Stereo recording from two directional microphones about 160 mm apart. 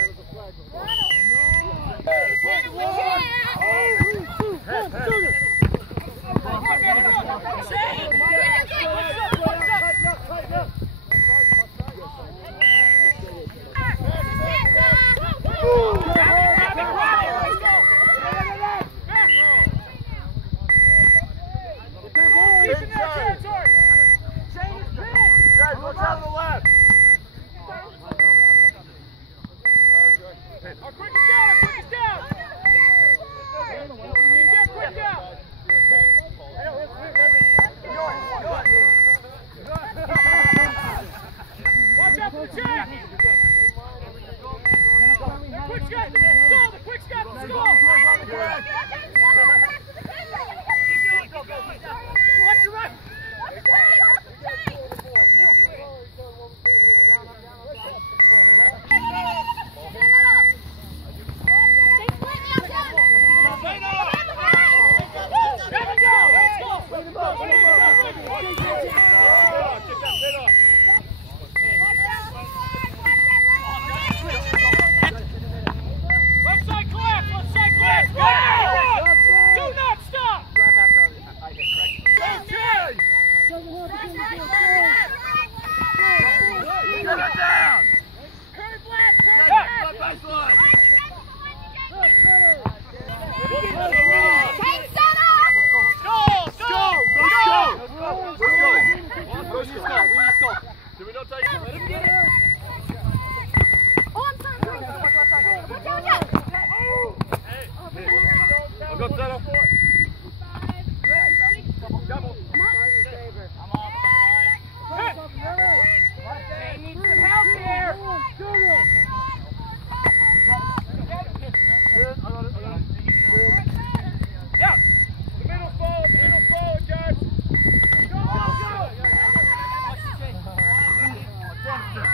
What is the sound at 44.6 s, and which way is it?
Smoke detector, 25° right (ahead or behind).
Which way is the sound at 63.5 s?
35° right (ahead or behind).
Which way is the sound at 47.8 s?
20° right (ahead or behind).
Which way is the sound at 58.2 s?
35° left (ahead or behind).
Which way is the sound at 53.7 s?
10° left (ahead or behind).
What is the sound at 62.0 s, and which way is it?
Children playing, 30° right (ahead or behind).